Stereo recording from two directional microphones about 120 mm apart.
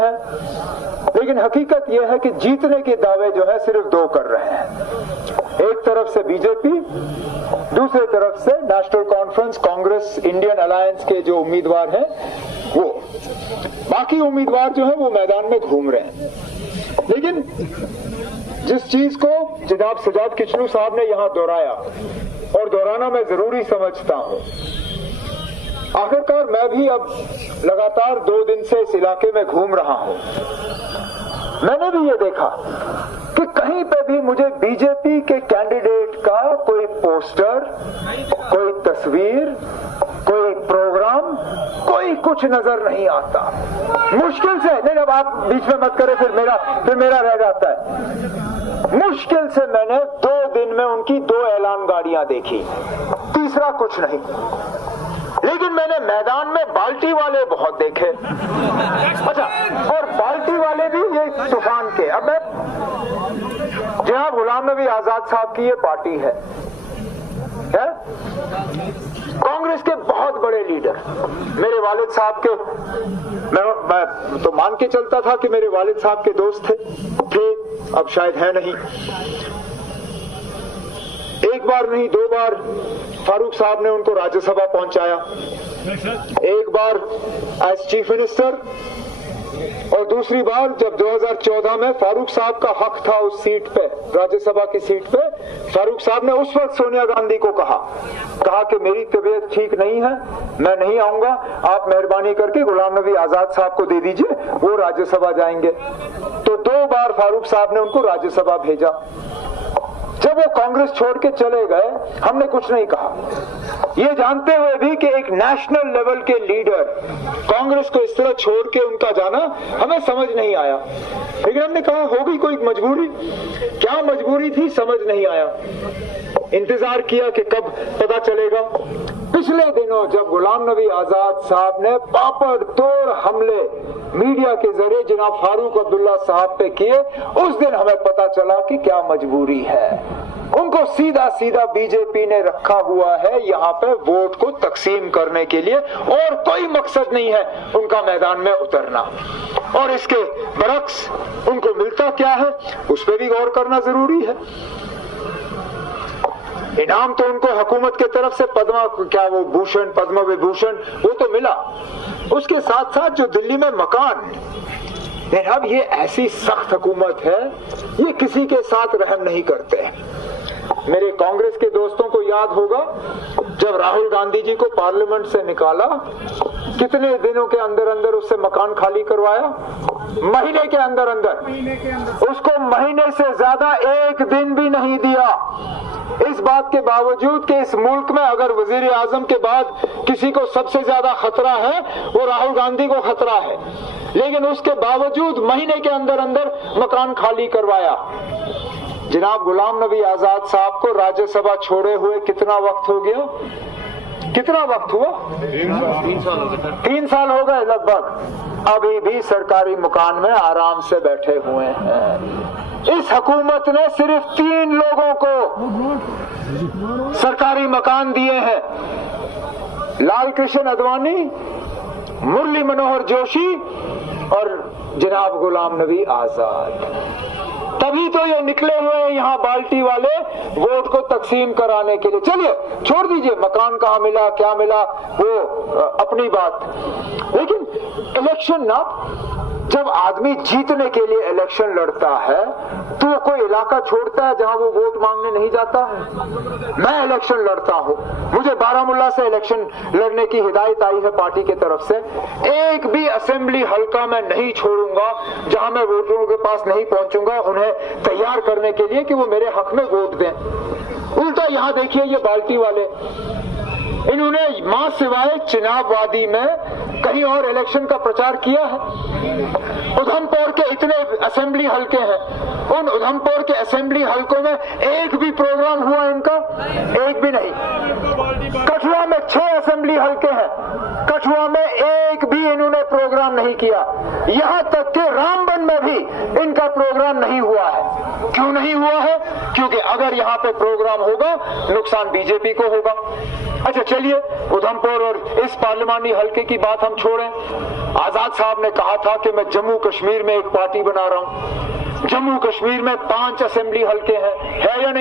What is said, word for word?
लेकिन हकीकत यह है कि जीतने के दावे जो है सिर्फ दो कर रहे हैं। एक तरफ से बीजेपी, दूसरी तरफ से national conference, Congress, Indian alliance के जो उम्मीदवार हैं वो। बाकी उम्मीदवार जो है वो मैदान में घूम रहे हैं। लेकिन जिस चीज को जनाब सजाद किचलू साहब ने यहां दोहराया और दोहराना मैं जरूरी समझता हूं, आखिरकार मैं भी अब लगातार दो दिन से इस इलाके में घूम रहा हूं। मैंने भी ये देखा कि कहीं पे भी मुझे बीजेपी के कैंडिडेट का कोई पोस्टर, कोई तस्वीर, कोई प्रोग्राम, कोई कुछ नजर नहीं आता। मुश्किल से, नहीं अब आप बीच में मत करें, फिर मेरा फिर मेरा रह जाता है। मुश्किल से मैंने दो दिन में उनकी दो ऐलान गाड़ियां देखी, तीसरा कुछ नहीं। लेकिन मैंने मैदान में बाल्टी वाले बहुत देखे। अच्छा, और बाल्टी वाले भी ये तूफान के। अब मैं जनाब गुलाम नबी आजाद साहब की ये पार्टी है, है? कांग्रेस के बहुत बड़े लीडर, मेरे वालिद साहब के, मैं, मैं तो मान के चलता था कि मेरे वालिद साहब के दोस्त थे, थे अब शायद है नहीं। एक बार नहीं दो बार फारूक साहब ने उनको राज्यसभा पहुंचाया, एक बार एज चीफ मिनिस्टर, और दूसरी बार जब दो हज़ार चौदह में फारूक साहब का हक था उस सीट पे, राज्यसभा की सीट पे, फारूक साहब ने उस वक्त सोनिया गांधी को कहा कहा कि मेरी तबीयत ठीक नहीं है, मैं नहीं आऊंगा, आप मेहरबानी करके गुलाम नबी आजाद साहब को दे दीजिए, वो राज्यसभा जाएंगे। तो दो बार फारूक साहब ने उनको राज्यसभा भेजा। जब वो कांग्रेस छोड़ के चले गए, हमने कुछ नहीं कहा, ये जानते हुए भी कि एक नेशनल लेवल के लीडर कांग्रेस को इस तरह छोड़ के उनका जाना हमें समझ नहीं आया। लेकिन हमने कहा होगी कोई मजबूरी, क्या मजबूरी थी समझ नहीं आया। इंतजार किया कि कब पता चलेगा। पिछले दिनों जब गुलाम नबी आजाद साहब ने पापड़ तोड़ हमले मीडिया के जरिए जनाब फारूक अब्दुल्ला साहब पे किए, उस दिन हमें पता चला कि क्या मजबूरी है। उनको सीधा सीधा बीजेपी ने रखा हुआ है यहाँ पे वोट को तकसीम करने के लिए, और कोई मकसद नहीं है उनका मैदान में उतरना। और इसके बरक्स उनको मिलता क्या है, उस पर भी गौर करना जरूरी है। इनाम तो उनको हुकूमत की तरफ से पद्मा क्या वो भूषण पद्म विभूषण वो तो मिला, उसके साथ साथ जो दिल्ली में मकान, अब ये ऐसी सख्त हुकूमत है, ये किसी के साथ रहम नहीं करते। मेरे कांग्रेस के दोस्तों को याद होगा जब राहुल गांधी जी को पार्लियामेंट से निकाला, कितने दिनों के अंदर अंदर उससे मकान खाली करवाया, महीने के अंदर अंदर उसको महीने से ज्यादा एक दिन भी नहीं दिया। इस बात के बावजूद कि इस मुल्क में अगर वजीर आजम के बाद किसी को सबसे ज्यादा खतरा है वो राहुल गांधी को खतरा है, लेकिन उसके बावजूद महीने के अंदर अंदर मकान खाली करवाया। जनाब गुलाम नबी आजाद साहब को राज्यसभा छोड़े हुए कितना वक्त हो गया, कितना वक्त हुआ? तीन साल हो गए तीन साल हो गए लगभग। अभी भी सरकारी मकान में आराम से बैठे हुए हैं। इस हुकूमत ने सिर्फ तीन लोगों को सरकारी मकान दिए हैं, लाल कृष्ण आडवाणी, मुरली मनोहर जोशी और जनाब गुलाम नबी आजाद। तभी तो ये निकले हुए हैं यहाँ बाल्टी वाले वोट को तकसीम कराने के लिए। चलिए छोड़ दीजिए मकान कहाँ मिला क्या मिला वो अपनी बात, लेकिन इलेक्शन ना, जब आदमी जीतने के लिए इलेक्शन लड़ता है तो वो कोई इलाका छोड़ता है जहां वो वोट मांगने नहीं जाता है। मैं इलेक्शन लड़ता हूं, मुझे बारामूला से इलेक्शन लड़ने की हिदायत आई है पार्टी के तरफ से, एक भी असेंबली हल्का मैं नहीं छोड़ूंगा जहां मैं वोटरों के पास नहीं पहुंचूंगा उन्हें तैयार करने के लिए कि वो मेरे हक में वोट दें। उल्टा यहाँ देखिए ये बाल्टी वाले, इन्होंने मां सिवाय चिनाब वादी में कहीं और इलेक्शन का प्रचार किया है? उधमपुर के इतने असेंबली हलके हैं, उन उधमपुर के असेंबली हलकों में एक भी प्रोग्राम हुआ इनका? एक भी नहीं। कठुआ में छह असेंबली हलके हैं, कठुआ में एक भी इन्होंने प्रोग्राम नहीं किया। यहाँ तक कि रामबन में भी इनका प्रोग्राम नहीं हुआ है। क्यों नहीं हुआ है? क्योंकि अगर यहाँ पे प्रोग्राम होगा नुकसान बीजेपी को होगा। अच्छा चलिए उधमपुर और इस पार्लिमानी हलके की बात हम छोड़ें। आजाद साहब ने कहा था कि मैं जम्मू कश्मीर में एक पार्टी बना रहा हूं। जम्मू कश्मीर में पांच असेंबली हलके हैं, है या नहीं?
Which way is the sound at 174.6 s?
30° right (ahead or behind).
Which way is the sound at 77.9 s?
25° right (ahead or behind).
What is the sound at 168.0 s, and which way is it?
A man's voice, 35° right (ahead or behind).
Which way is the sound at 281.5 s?
20° right (ahead or behind).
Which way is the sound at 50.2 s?
25° left (ahead or behind).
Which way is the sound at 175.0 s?
45° right (ahead or behind).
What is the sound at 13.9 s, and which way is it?
A man's voice, 35° right (ahead or behind).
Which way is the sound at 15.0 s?
60° right (ahead or behind).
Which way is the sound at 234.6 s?
40° right (ahead or behind).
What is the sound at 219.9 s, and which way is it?
A man's voice, 35° right (ahead or behind).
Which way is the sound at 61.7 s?
25° left (ahead or behind).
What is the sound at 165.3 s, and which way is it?
A man's voice, 20° right (ahead or behind).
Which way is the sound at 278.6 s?
20° right (ahead or behind).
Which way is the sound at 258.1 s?
25° right (ahead or behind).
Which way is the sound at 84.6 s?
70° right (ahead or behind).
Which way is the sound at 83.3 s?
15° right (ahead or behind).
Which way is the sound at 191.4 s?
40° right (ahead or behind).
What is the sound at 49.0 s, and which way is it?
A man's voice, 50° right (ahead or behind).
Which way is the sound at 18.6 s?
45° right (ahead or behind).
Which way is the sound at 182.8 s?
60° right (ahead or behind).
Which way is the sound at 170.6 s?
40° right (ahead or behind).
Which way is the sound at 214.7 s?
25° right (ahead or behind).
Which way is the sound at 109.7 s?
35° right (ahead or behind).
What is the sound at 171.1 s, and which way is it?
A man's voice, 35° right (ahead or behind).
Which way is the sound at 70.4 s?
30° left (ahead or behind).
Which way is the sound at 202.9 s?
30° right (ahead or behind).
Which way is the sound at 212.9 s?
40° right (ahead or behind).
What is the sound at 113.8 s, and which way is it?
A man's voice, 45° right (ahead or behind).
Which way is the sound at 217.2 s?
35° right (ahead or behind).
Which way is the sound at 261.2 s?
35° right (ahead or behind).